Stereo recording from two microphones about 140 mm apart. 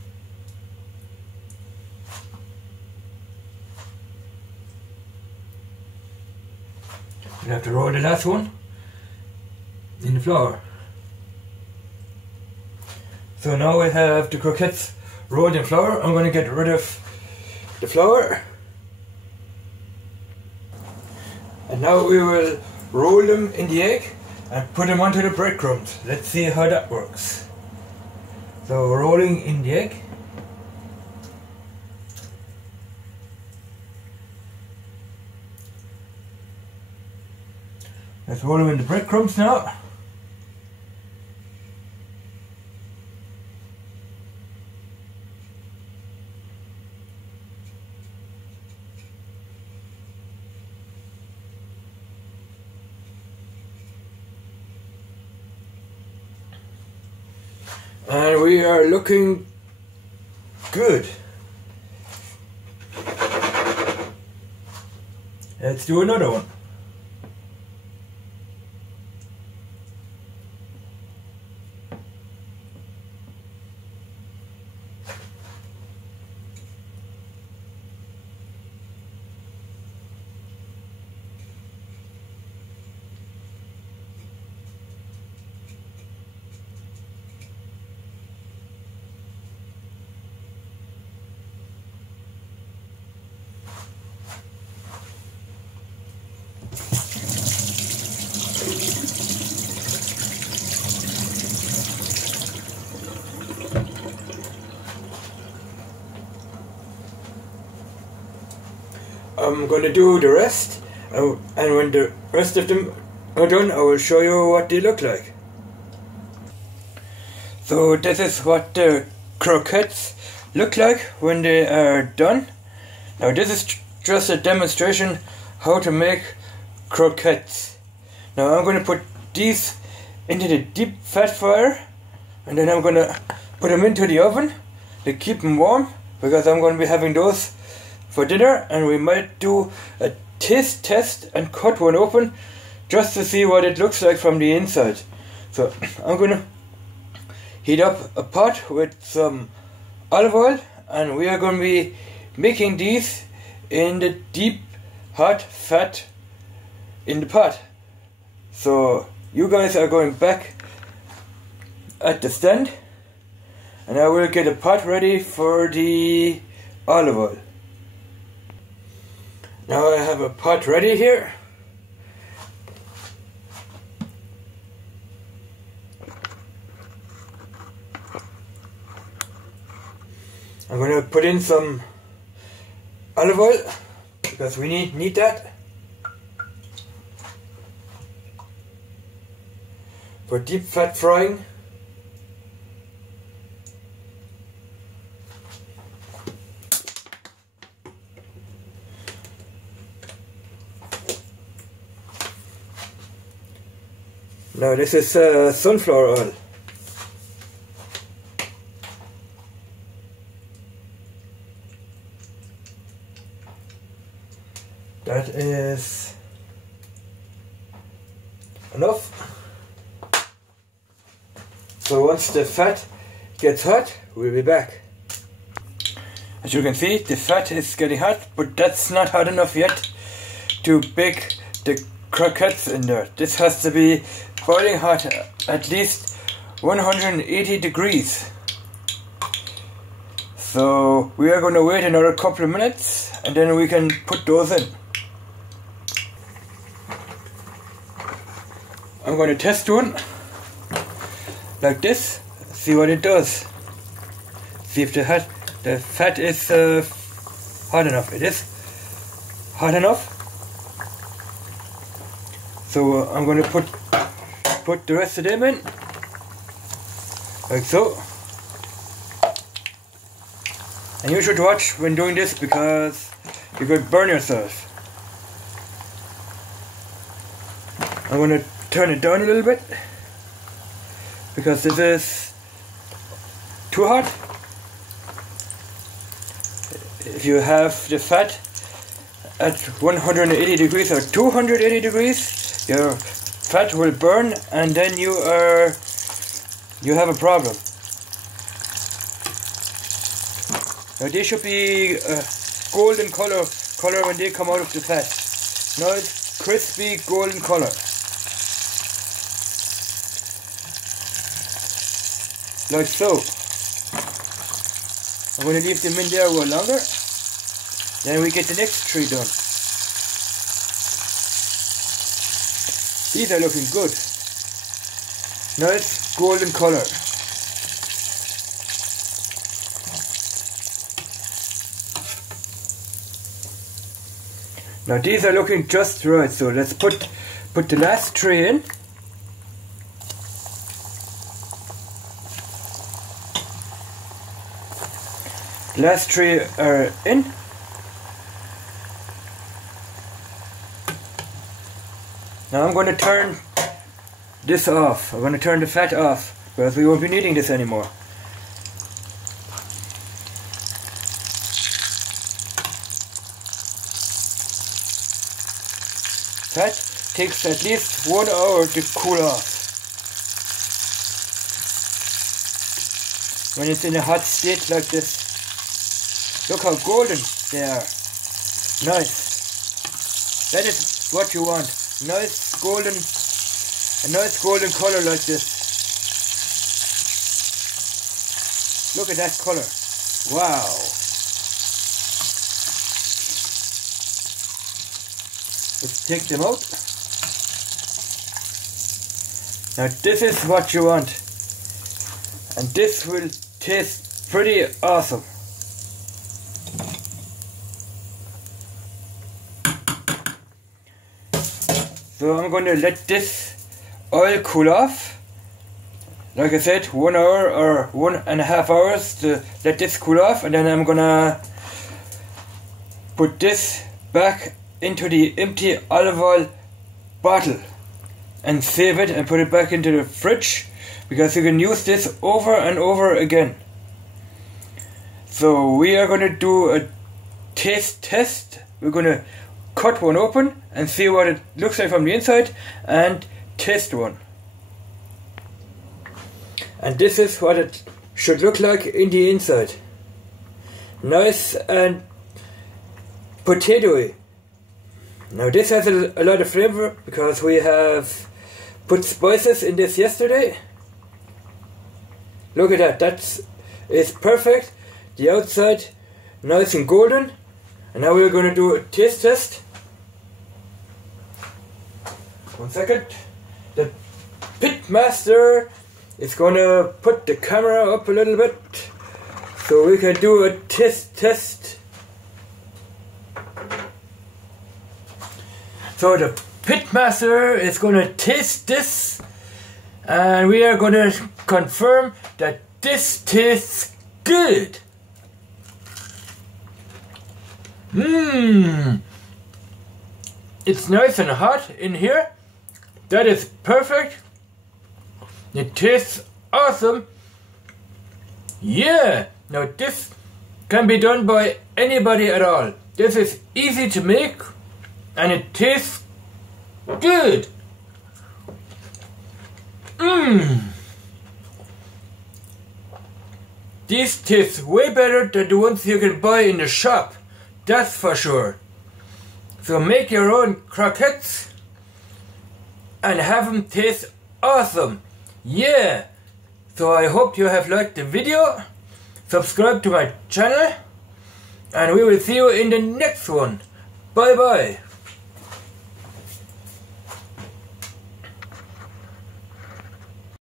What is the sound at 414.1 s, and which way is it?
Speech, centre (ahead or behind).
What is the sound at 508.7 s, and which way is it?
Speech, 5° left (ahead or behind).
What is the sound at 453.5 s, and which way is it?
Speech, 30° left (ahead or behind).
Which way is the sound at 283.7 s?
15° right (ahead or behind).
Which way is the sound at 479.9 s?
20° left (ahead or behind).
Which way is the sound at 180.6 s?
15° left (ahead or behind).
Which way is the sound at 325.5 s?
20° right (ahead or behind).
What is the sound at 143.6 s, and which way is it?
Speech, 5° left (ahead or behind).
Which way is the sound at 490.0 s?
5° left (ahead or behind).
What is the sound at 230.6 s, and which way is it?
Speech, 10° left (ahead or behind).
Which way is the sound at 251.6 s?
10° right (ahead or behind).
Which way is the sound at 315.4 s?
25° right (ahead or behind).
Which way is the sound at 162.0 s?
15° left (ahead or behind).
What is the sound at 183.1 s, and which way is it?
Speech, 25° left (ahead or behind).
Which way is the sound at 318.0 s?
20° right (ahead or behind).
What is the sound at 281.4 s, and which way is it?
Speech, 15° right (ahead or behind).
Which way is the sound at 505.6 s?
5° left (ahead or behind).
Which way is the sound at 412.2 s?
10° right (ahead or behind).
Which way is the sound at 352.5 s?
20° right (ahead or behind).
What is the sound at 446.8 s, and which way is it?
Speech, 25° left (ahead or behind).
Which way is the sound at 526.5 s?
5° left (ahead or behind).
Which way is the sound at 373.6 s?
15° right (ahead or behind).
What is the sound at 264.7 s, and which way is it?
Speech, 15° right (ahead or behind).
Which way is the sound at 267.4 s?
15° right (ahead or behind).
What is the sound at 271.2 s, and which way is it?
Speech, 5° right (ahead or behind).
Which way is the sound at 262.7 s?
15° right (ahead or behind).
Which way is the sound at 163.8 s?
15° left (ahead or behind).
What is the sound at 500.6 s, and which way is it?
Speech, 5° left (ahead or behind).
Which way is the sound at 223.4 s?
25° left (ahead or behind).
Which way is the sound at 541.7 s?
10° left (ahead or behind).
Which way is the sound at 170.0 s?
25° left (ahead or behind).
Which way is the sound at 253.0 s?
Centre (ahead or behind).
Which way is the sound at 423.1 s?
10° right (ahead or behind).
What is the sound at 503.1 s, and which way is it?
Speech, 5° left (ahead or behind).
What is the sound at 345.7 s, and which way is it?
Speech, 15° right (ahead or behind).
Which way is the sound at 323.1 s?
20° right (ahead or behind).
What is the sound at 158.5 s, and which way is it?
Speech, 10° left (ahead or behind).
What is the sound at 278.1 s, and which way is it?
Speech, 20° right (ahead or behind).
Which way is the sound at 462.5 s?
30° left (ahead or behind).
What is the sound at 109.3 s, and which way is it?
Speech, 40° left (ahead or behind).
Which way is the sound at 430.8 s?
Centre (ahead or behind).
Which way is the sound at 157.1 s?
5° left (ahead or behind).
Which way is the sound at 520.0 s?
Centre (ahead or behind).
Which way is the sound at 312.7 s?
15° right (ahead or behind).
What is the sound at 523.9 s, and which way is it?
Speech, 10° left (ahead or behind).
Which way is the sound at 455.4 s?
30° left (ahead or behind).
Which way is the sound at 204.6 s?
20° left (ahead or behind).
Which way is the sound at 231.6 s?
15° right (ahead or behind).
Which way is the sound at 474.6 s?
30° left (ahead or behind).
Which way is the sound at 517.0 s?
Centre (ahead or behind).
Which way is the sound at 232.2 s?
10° left (ahead or behind).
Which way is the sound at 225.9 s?
10° left (ahead or behind).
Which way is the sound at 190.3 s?
30° left (ahead or behind).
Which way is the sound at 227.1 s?
10° left (ahead or behind).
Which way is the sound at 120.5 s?
Centre (ahead or behind).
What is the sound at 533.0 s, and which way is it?
Speech, 15° left (ahead or behind).